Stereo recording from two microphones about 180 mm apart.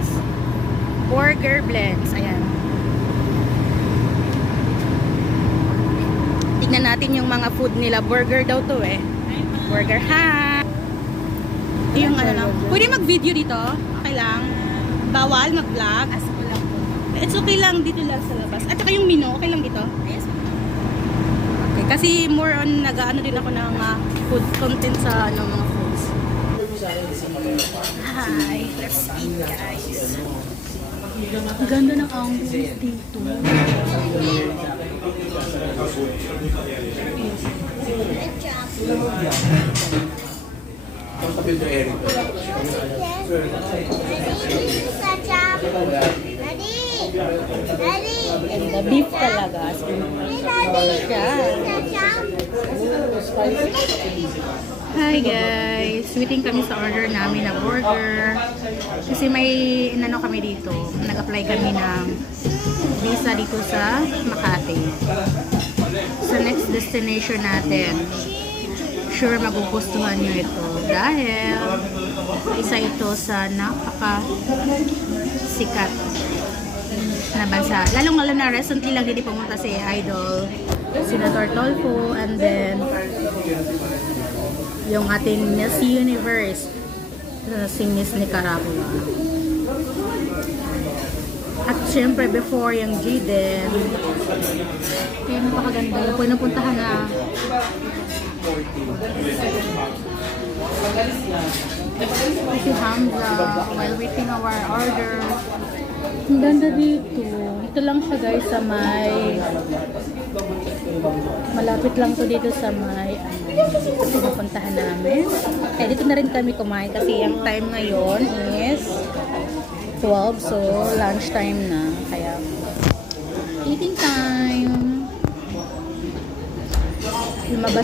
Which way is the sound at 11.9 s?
25° right (ahead or behind).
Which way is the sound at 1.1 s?
5° right (ahead or behind).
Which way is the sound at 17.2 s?
35° right (ahead or behind).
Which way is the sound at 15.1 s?
35° right (ahead or behind).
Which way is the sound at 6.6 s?
20° right (ahead or behind).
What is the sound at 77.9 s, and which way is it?
A woman's voice, 5° right (ahead or behind).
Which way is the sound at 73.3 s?
5° right (ahead or behind).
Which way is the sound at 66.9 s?
5° right (ahead or behind).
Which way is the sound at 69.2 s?
5° right (ahead or behind).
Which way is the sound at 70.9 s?
5° right (ahead or behind).